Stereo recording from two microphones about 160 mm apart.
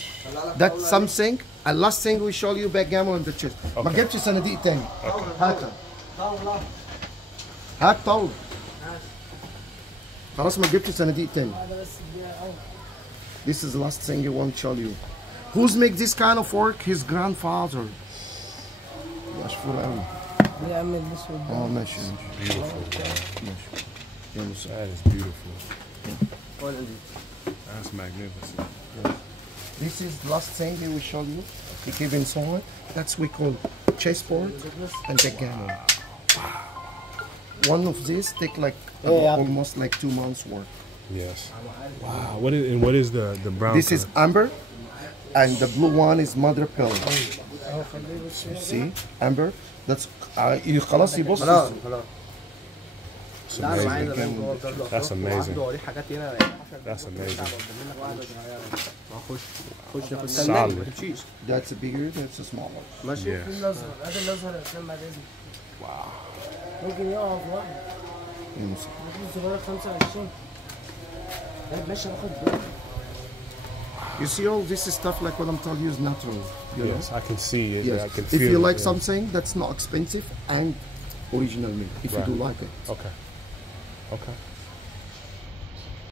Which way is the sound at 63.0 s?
Centre (ahead or behind).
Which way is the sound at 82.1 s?
30° right (ahead or behind).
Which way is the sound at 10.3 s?
15° right (ahead or behind).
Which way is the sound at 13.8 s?
20° right (ahead or behind).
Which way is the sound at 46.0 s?
50° right (ahead or behind).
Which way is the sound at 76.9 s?
20° right (ahead or behind).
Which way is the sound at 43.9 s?
70° right (ahead or behind).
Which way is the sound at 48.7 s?
55° right (ahead or behind).